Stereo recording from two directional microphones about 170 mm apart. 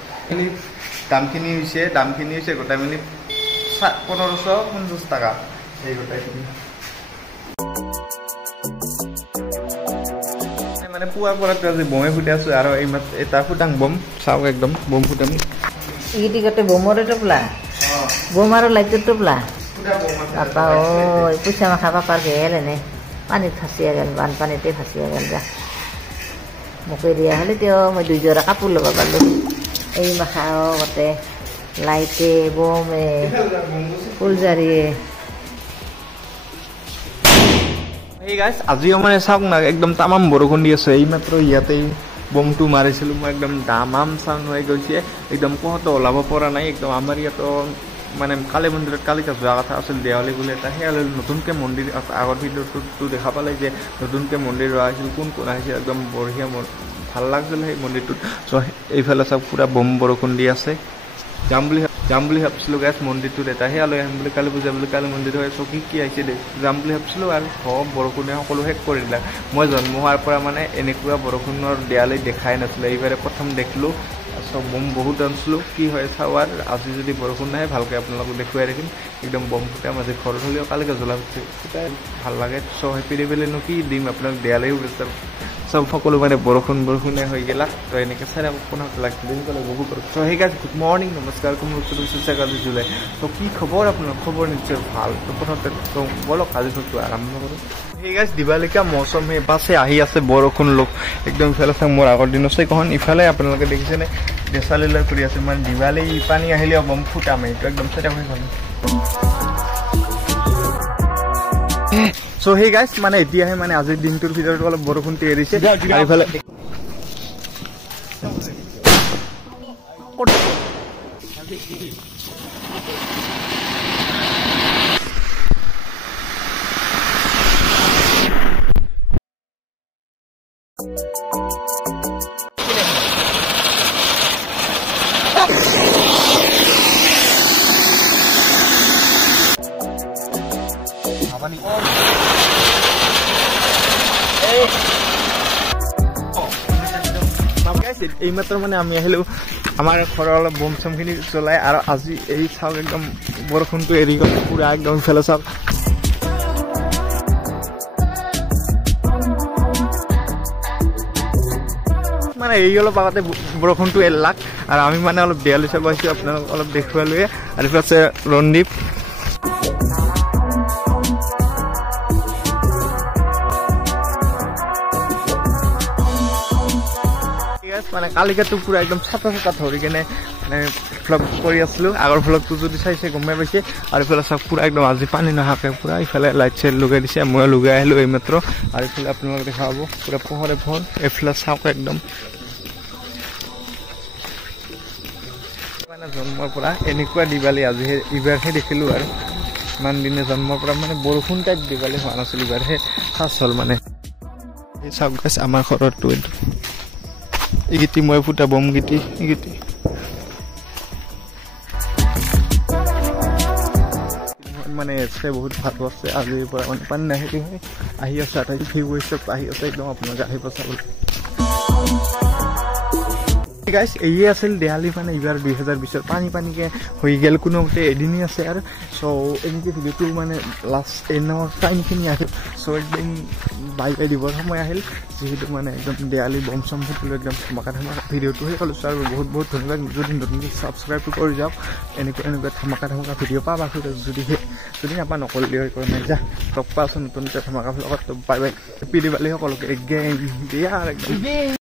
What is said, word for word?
দামখিনি হৈছে দামখিনি হৈছে গোটাই মিলি পনেরোশ পঞ্চাশ টাকা এই গোটাইখিনি মানে পুৱাৰ পৰা আজি বমে ফুটে আছো আৰু এই এটা ফুটাং বম চাওক একদম বম ফুটাম ইটি গতে বমৰে টপলা বমাৰ লাইট টপলা আপা ও পইচা মা খাবা পাৰ গেল এনে পানী ফাঁসি গেল বান পানীতে ফাঁসি গেল যা মোকে দিয়া হলে তেও মই দুই জোড়া কাপোৰ ল'ব পারলো এই মাখা গতে লাইটে বমে ফুলজারিয়ে Hey guys, আজিও মানে চাওক না একদম তামাম বৰষুণ দি আছে এই মাত্ৰ ইয়াতে বমটো মাৰিছিলো মই একদম দামাম সাউন্ড হৈ গৈছে একদম কত ওলাব পৰা নাই একদম আমাৰ ইয়াতো মানে কালী মন্দিৰত কালিকা যোৱা কথা আছিল দেৱালী বুলি এটা হে নতুনকে মন্দিৰ আগৰ ভিডিঅ'টো দেখা পালে যে নতুনকে মন্দিৰ আছিল কোন কোন আহিছে একদম বঢ়িয়া ভাল লাগিছিল সেই মন্দিৰটোত সো এইফালে চাওক পুৰা বম বৰষুণ দি আছে যাম বুলি যাম বুলি ভাবছিলো গাইছ মন্দিৰটোত এটা হে আলৈ আহিম বুলি কালি পূজা বুলি কালি মন্দিৰ হয় সো কি কি আহিছে দে যাম বুলি ভাবছিলো আৰু সব বৰষুণে সকলো শেষ কৰি দিলা মই জন্ম হোৱাৰ পৰা মানে এনেকুৱা বৰষুণৰ দেৱালী দেখাই নাছিল এইবাৰে প্ৰথম দেখলো সব বম বহুত আনছিলো কি হয় চাৱাৰ আজি যদি বৰষুণ নাহে ভালকৈ আপোনালোকক দেখুৱাই ৰাখিম একদম বম ফুটা মাজে ঘৰত হলেও কালিকে জ্বলা ফুটাই ভাল লাগে সো হেপি লেভেলনো কি দিম আপোনাক দেৱালীও বেস্তাৰ সব সকলো মানে বৰষুণ বৰষুণে হৈ গেলা তো এনেকৈ চাই আপোনাৰ লাগি দিন কলে বহু কৰক so hey guys good morning নমস্কাৰ কোন চেষ্টা কৰি জুলাই তো কি খবৰ আপোনাৰ খবৰ নিশ্চয় ভাল তো প্ৰথমতে তো বলক আজি তো আৰম্ভ কৰোঁ হে গাইজ দিৱালীকা মৌসম হে পাছে আহি আছে বৰষুণ লোক একদম ইফালে চাওক মোৰ আগৰ দিন আছে কখন ইফালে আপোনালোকে দেখিছেনে দেশালীলা কৰি আছে মানে দিৱালী পানী আহিলে বম ফুটাম এইটো একদম সেটা হৈ গ'ল So hey guys, মানে এতিয়া হে মানে আজিৰ দিনটোৰ ভিতৰত অলপ বৰষুণটি এৰিছে আৰু ইফালে এই মাত্ৰ মানে আমি আহিলো আমাৰ ঘৰৰ অলপ বম চমখিনি চলাই আৰু আজি এই চাওক একদম বৰষুণটো এৰি গ'ল পুৰা একদম ইফালে চাওক মানে এই অলপ আগতে বৰষুণটো এলাক আৰু আমি মানে অলপ দেৱালী চাব আহিছো আপোনালোক অলপ দেখুৱালোৱে আৰু আছে ৰন্দীপ মানে কালিকাটো পুৰা একদম ছাতা ছাতা ধৰি কেনে মানে ভ্লগ কৰি আছিলো আগৰ ভ্লগটো যদি চাইছে গমে পাইছে আৰু ইফালে চাওক পুৰা একদম আজি পানী নহাকে পুৰা ইফালে লাইট চাইট লগাই দিছে মই লগাই আহিলো এই মাত্ৰ আৰু ইফালে আপোনালোকে দেখা পাব পুৰা পোহৰে পোহৰ এইফালে চাওক একদম মানে জন্মৰ পৰা এনেকুৱা দিৱালী আজি এইবাৰহে দেখিলো আৰু ইমান দিনে জন্মৰ পৰা মানে বৰষুণ টাইপ দিৱালী হোৱা নাছিল এইবাৰহে ফাৰ্ষ্ট হ'ল মানে এই চাওক গাইছ আমাৰ ঘৰৰটো এইটো ইগিটি মই ফুটা বম গিটি ইগিটি মানে এসে বহুত ভাল আছে আজিৰ পৰা মানে পানী নাহি হয় আহি আছে আঠাইছ ফেব্ৰুৱাৰী আহি আছে একদম আপোনালোকে আহি পাছাব গাইছ এই আছিল দেৱালী মানে এইবাৰ দুই হাজাৰ বিশৰ পানী পানীকে হৈ গেল কোনোমতে এদিনই আছে আৰু সো এনেকে ভিডিঅ'টো মানে লাষ্ট এনৰ টাইমখিনি আহিল সো একদম বাই বাই দিবৰ সময় আহিল যেহেতু মানে একদম দেৱালী বম চম ফুটিলো একদম ধমাকা ধমাকা ভিডিঅ'টো সেই ক'লো আৰু বহুত বহুত ধন্যবাদ যদি নতুনকৈ ছাবস্ক্ৰাইবটো কৰি যাওক এনেকুৱা এনেকুৱা ধমাকা ধমাকা ভিডিঅ' পাবা যদি যদি নাপা নকৰিলে হৈ কৰা নাই যা লগ পাইছোঁ নতুনকৈ ধমাকা ভ্লগত বাই বাই হেপী দিৱালী সকলোকে এগেইন দিয়া একদম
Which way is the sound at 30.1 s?
10° right (ahead or behind).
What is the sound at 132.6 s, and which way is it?
Machine gun, 5° right (ahead or behind).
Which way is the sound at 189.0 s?
10° right (ahead or behind).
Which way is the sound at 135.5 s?
15° right (ahead or behind).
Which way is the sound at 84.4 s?
5° right (ahead or behind).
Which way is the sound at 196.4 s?
15° right (ahead or behind).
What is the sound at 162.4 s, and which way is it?
Speech, 10° right (ahead or behind).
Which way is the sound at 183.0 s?
10° right (ahead or behind).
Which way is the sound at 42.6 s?
25° right (ahead or behind).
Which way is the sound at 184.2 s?
5° right (ahead or behind).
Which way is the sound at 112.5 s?
15° right (ahead or behind).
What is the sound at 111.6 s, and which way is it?
Music, 5° right (ahead or behind).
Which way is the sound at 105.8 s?
5° right (ahead or behind).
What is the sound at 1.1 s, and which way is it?
Speech, centre (ahead or behind).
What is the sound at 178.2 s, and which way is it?
Speech, 5° right (ahead or behind).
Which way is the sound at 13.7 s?
5° left (ahead or behind).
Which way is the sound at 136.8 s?
20° right (ahead or behind).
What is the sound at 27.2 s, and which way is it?
Speech, 10° right (ahead or behind).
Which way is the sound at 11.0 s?
15° right (ahead or behind).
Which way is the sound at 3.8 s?
5° right (ahead or behind).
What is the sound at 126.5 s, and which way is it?
Vehicle, 15° left (ahead or behind).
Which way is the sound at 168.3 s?
Centre (ahead or behind).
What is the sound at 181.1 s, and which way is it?
Speech, 10° right (ahead or behind).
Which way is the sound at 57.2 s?
10° right (ahead or behind).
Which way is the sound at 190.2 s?
25° right (ahead or behind).